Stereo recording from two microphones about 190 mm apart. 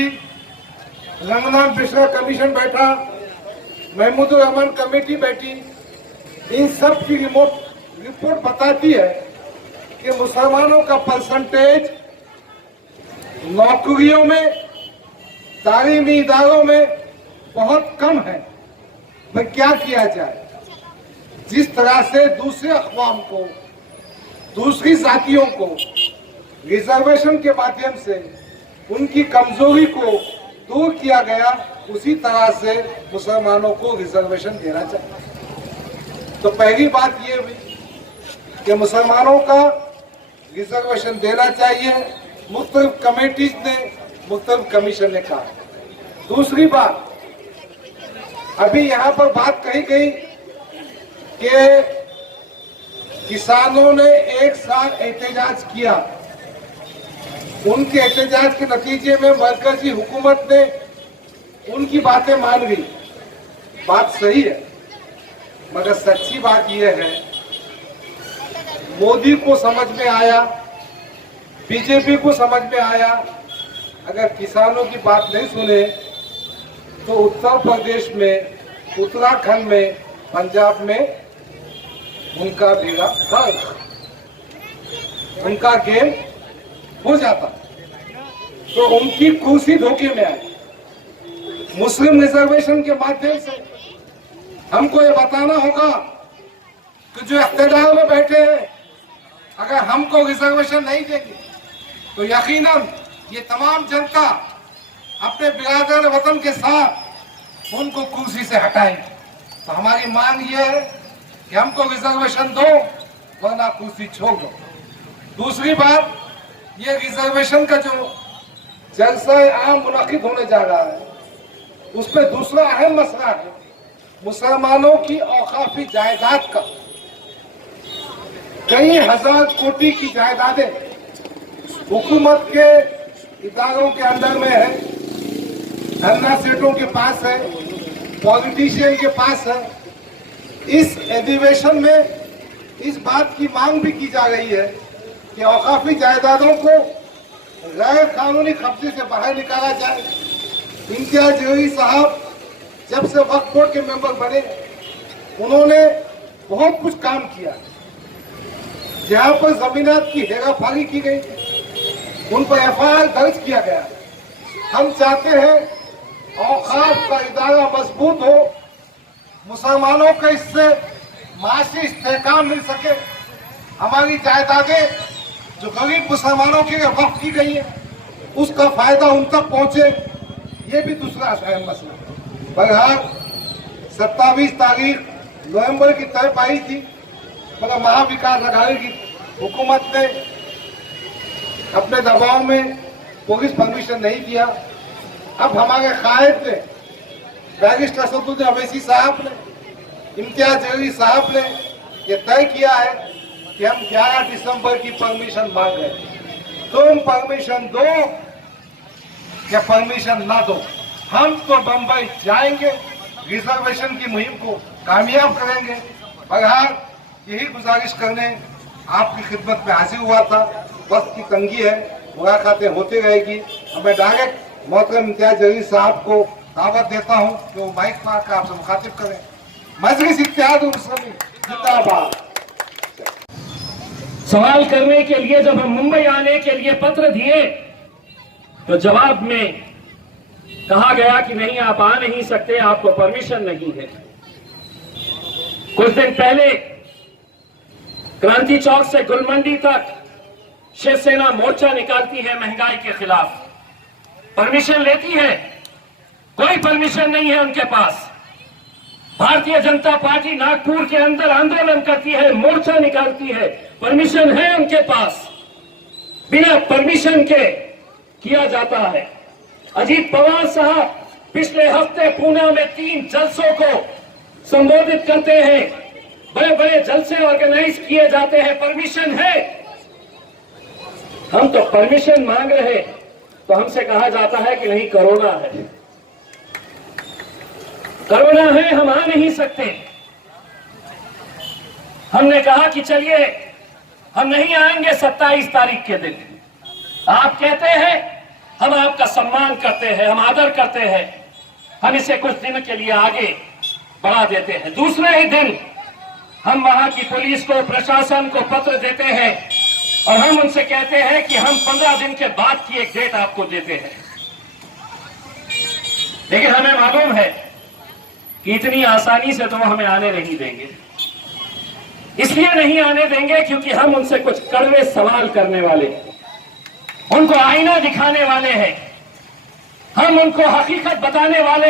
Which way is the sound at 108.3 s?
Centre (ahead or behind).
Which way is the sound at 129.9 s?
30° left (ahead or behind).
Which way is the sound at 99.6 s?
Centre (ahead or behind).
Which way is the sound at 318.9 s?
Centre (ahead or behind).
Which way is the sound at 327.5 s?
50° right (ahead or behind).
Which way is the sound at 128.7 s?
10° left (ahead or behind).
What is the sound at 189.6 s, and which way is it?
A man's voice, 10° left (ahead or behind).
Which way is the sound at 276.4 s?
55° right (ahead or behind).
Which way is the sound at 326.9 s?
60° right (ahead or behind).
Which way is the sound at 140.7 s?
Centre (ahead or behind).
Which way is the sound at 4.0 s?
10° left (ahead or behind).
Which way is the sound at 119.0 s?
5° left (ahead or behind).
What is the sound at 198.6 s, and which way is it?
Speech, centre (ahead or behind).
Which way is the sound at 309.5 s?
45° left (ahead or behind).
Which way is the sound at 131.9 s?
30° left (ahead or behind).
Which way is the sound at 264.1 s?
5° left (ahead or behind).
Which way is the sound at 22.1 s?
5° left (ahead or behind).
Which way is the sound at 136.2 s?
10° left (ahead or behind).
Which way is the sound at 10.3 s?
10° left (ahead or behind).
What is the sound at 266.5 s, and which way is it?
Speech, 60° right (ahead or behind).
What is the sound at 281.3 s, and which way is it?
Speech, 55° right (ahead or behind).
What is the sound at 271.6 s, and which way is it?
Speech, 55° right (ahead or behind).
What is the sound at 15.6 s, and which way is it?
A man's voice, 5° left (ahead or behind).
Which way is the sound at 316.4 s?
50° right (ahead or behind).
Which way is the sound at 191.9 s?
10° left (ahead or behind).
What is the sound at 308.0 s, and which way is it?
Speech, 55° right (ahead or behind).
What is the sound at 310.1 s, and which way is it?
Speech, 55° right (ahead or behind).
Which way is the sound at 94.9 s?
5° left (ahead or behind).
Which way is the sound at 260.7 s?
60° right (ahead or behind).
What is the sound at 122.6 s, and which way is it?
Speech, 55° right (ahead or behind).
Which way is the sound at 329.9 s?
55° right (ahead or behind).